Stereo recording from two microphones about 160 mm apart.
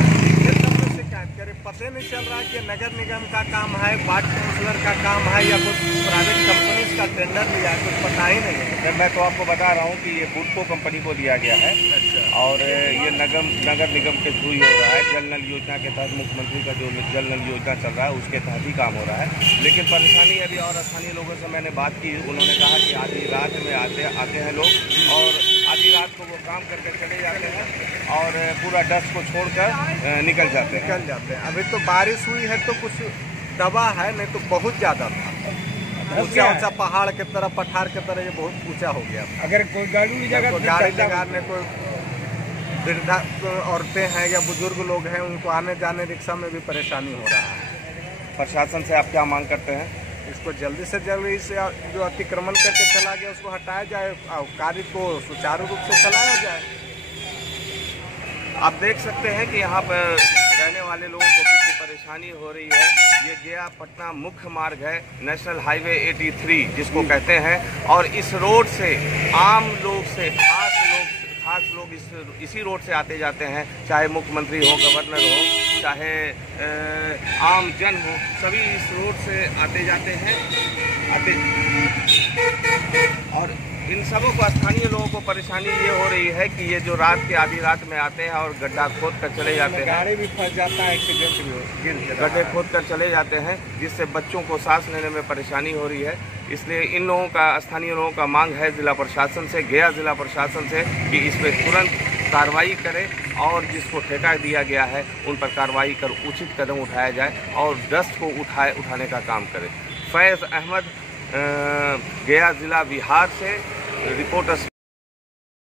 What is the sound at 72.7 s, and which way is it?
Speech, 5° left (ahead or behind).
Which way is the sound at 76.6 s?
20° left (ahead or behind).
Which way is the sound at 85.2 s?
5° left (ahead or behind).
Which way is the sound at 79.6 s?
75° left (ahead or behind).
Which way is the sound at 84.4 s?
25° left (ahead or behind).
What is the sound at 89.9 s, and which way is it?
Speech, 45° right (ahead or behind).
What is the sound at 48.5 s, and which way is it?
Speech, 10° left (ahead or behind).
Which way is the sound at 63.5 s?
5° left (ahead or behind).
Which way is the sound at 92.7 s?
25° left (ahead or behind).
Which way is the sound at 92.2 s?
20° left (ahead or behind).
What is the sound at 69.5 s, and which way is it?
Vehicle, 10° left (ahead or behind).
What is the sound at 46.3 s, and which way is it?
Speech, 10° left (ahead or behind).